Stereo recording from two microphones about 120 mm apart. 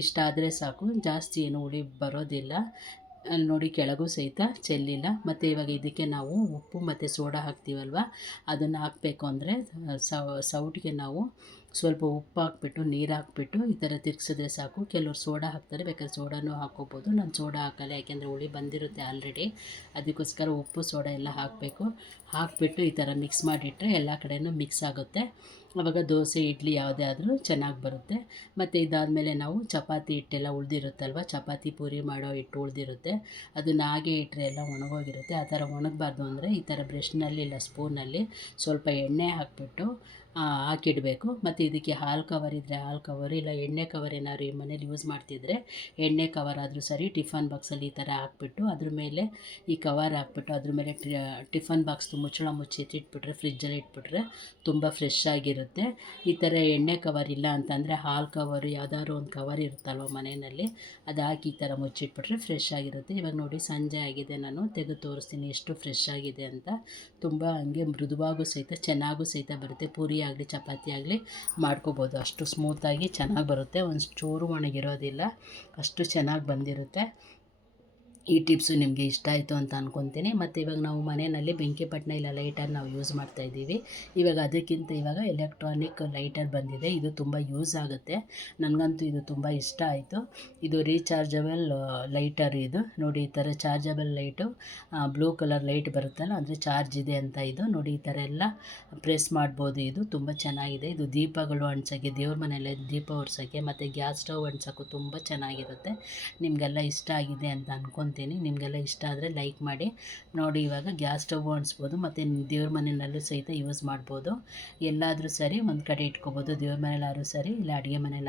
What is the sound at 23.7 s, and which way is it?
Speech, 45° left (ahead or behind).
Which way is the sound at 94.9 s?
20° left (ahead or behind).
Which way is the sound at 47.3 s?
45° left (ahead or behind).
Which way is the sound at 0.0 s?
35° left (ahead or behind).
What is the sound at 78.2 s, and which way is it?
Speech, 20° left (ahead or behind).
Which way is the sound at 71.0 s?
35° left (ahead or behind).